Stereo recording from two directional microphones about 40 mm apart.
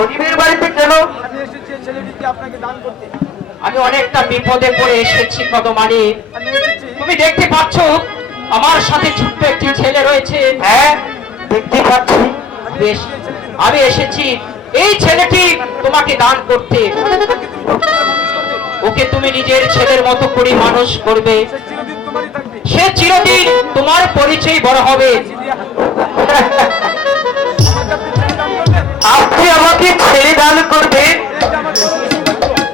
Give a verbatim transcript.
গরিবের বাড়িতে কেন আমি এসেছি ছেলেটিকে আপনাকে দান করতে। আমি অনেকটা বিপদে পড়ে এসেছি কদমানি। তুমি দেখতে পাচ্ছ আমার সাথে ছোট্ট একটি ছেলে রয়েছে। হ্যাঁ দেখতে পাচ্ছি। বেশ, আমি এসেছি এই ছেলেটি তোমাকে দান করতে। ওকে তুমি নিজের ছেলের মতো করে মানুষ করবে, সে চিরদিন তোমার পরিচয় বড় হবে। আপনি আমাকে ছেলে দান করবেন?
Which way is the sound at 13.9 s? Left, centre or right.
Right.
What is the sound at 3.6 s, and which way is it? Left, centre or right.
A man's voice, right.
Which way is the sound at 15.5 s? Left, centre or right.
Right.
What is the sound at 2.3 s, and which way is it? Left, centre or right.
Speech, centre.